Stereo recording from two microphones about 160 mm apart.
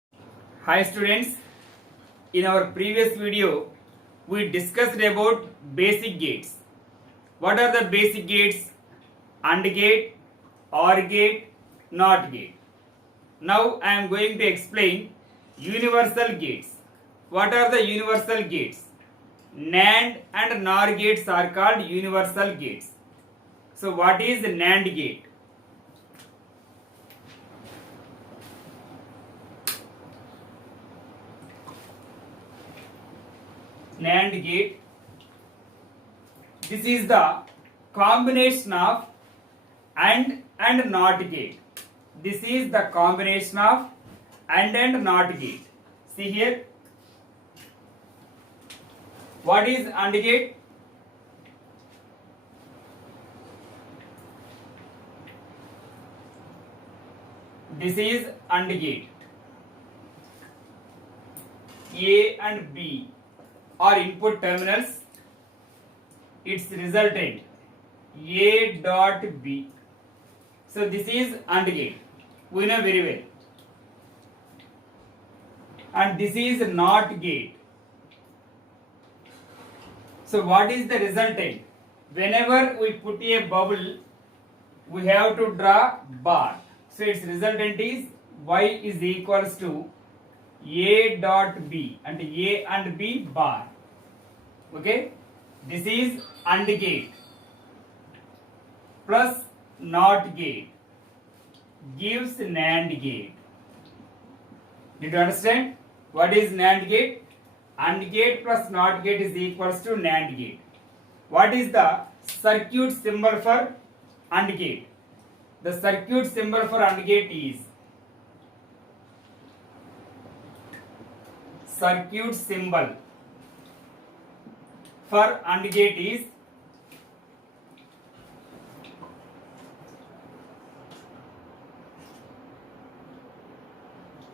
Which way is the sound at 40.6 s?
15° right (ahead or behind).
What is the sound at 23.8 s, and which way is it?
Speech, 15° right (ahead or behind).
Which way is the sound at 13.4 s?
Centre (ahead or behind).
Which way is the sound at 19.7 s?
Centre (ahead or behind).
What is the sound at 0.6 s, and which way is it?
Speech, 10° right (ahead or behind).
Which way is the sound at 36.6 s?
20° right (ahead or behind).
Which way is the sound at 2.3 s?
15° right (ahead or behind).